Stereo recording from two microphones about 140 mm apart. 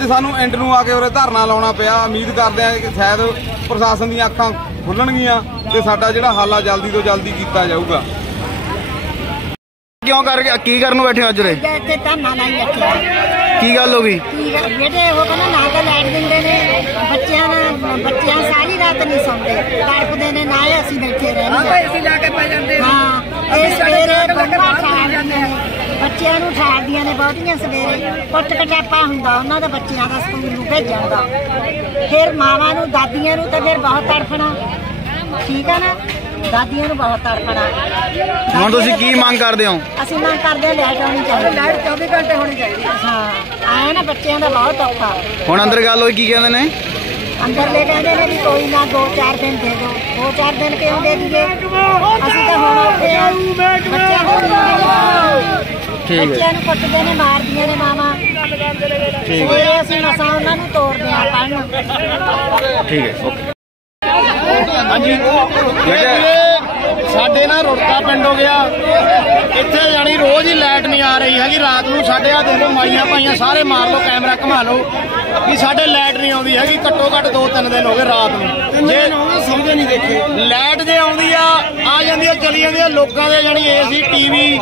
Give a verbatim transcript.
ਸਾਨੂੰ ਐਂਡ ਨੂੰ ਆ ਕੇ ਉਰੇ ਧਰਨਾ ਲਾਉਣਾ ਪਿਆ। ਉਮੀਦ ਕਰਦੇ ਆ ਕਿ ਸ਼ਾਇਦ ਪ੍ਰਸ਼ਾਸਨ ਦੀਆਂ ਅੱਖਾਂ ਖੁੱਲਣਗੀਆਂ ਤੇ ਸਾਡਾ ਜਿਹੜਾ ਹੱਲ ਆ ਜਲਦੀ ਤੋਂ ਜਲਦੀ ਕੀਤਾ ਜਾਊਗਾ। क्यों कर की करन बैठे अज रे की गल हो गई? बेटे वो कहना ना तो लाइट दिंदे ने बच्चियां बच्चियां सारी रात नहीं सौंदे तड़पदे ने ना असीं बैठे रहने एसी ला के पै जांदे हां इस सवेरे बच्चियां नूं ठारदियां ने बहुतियां सवेरे कुट कटापा हुंदा उन्हां दा बच्चियां दा स्कूल नूं भेजण दा फिर मावां नूं दादियां नूं तां फिर बहुत तड़फना ठीक है ना दादियां नूं बहुत तड़फना। हुण तुसीं की मंग करदे हो? असीं मंग करदे हां लाइट आउणी चाहीदी लाइट चौबी घंटे होनी चाहीदी हां आए ना बच्चों दा बहुत औखा। हुण अंदर गल होई की कहंदे ने अंदर ले कहंदे ने भी कोई ना दो चार दिन दे दो दो चार दिन क्यों दे दीए असीं तां हुण औखे आ बच्चों दे बच्चों नूं कुੱਟਦੇ ने मारदियां ने मावां सवेरे असीं मसां उन्हां नूं तोड़दे आ पढ़न। ठीक है ओके हाँ जी साडे ना रुड़का पिंड हो गया इत्थे जानी रोज ही लाइट नहीं आ रही हैगी रात नूं साडे आ देखो माइयां भाइयां सारे मार लो कैमरा घुमा लो कि साडे लाइट नहीं आउंदी हैगी घट्टो घट्ट दो तीन दिन हो गए रात नूं जे समझे नहीं देखे लाइट जे आउंदी आ आ जांदी आ चली जांदी आ लोकां दे जानी एसी टीवी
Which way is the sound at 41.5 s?
20° right (ahead or behind).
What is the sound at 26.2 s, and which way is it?
Speech, 50° left (ahead or behind).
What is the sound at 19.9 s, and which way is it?
Speech, 50° left (ahead or behind).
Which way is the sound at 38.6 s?
15° left (ahead or behind).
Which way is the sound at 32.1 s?
45° left (ahead or behind).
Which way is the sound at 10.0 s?
15° right (ahead or behind).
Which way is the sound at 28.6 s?
50° left (ahead or behind).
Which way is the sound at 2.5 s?
45° left (ahead or behind).